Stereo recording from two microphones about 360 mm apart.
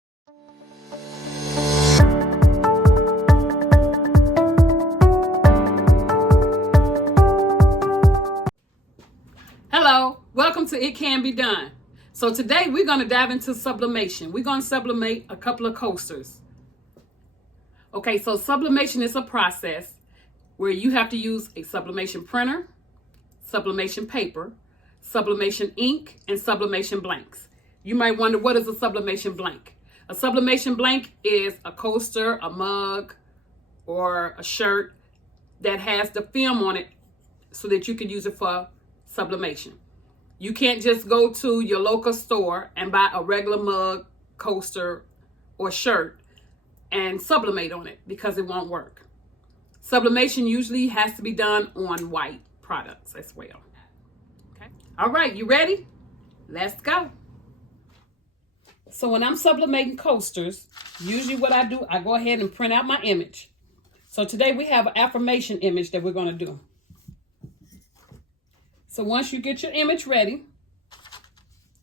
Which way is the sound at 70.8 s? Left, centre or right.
Centre.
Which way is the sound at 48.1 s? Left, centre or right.
Centre.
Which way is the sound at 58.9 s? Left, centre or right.
Centre.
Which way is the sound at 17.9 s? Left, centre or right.
Centre.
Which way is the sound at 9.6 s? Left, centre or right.
Centre.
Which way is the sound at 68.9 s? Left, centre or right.
Centre.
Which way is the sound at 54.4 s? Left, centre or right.
Centre.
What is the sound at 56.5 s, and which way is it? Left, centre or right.
Speech, centre.